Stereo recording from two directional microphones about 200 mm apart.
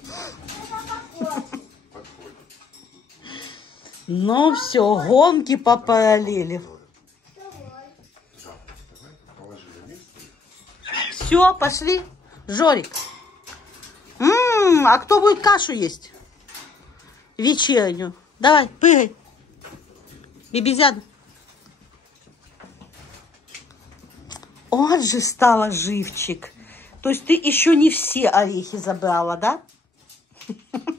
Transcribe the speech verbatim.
Ну все, гонки по параллели. Все, пошли. Жорик. М-м, а кто будет кашу есть? Вечернюю. Давай, прыгай. Бибизян. Он же стала живчик. То есть ты еще не все орехи забрала, да?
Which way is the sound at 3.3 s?
25° left (ahead or behind).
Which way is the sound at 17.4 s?
20° left (ahead or behind).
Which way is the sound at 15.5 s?
20° left (ahead or behind).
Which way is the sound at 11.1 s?
5° left (ahead or behind).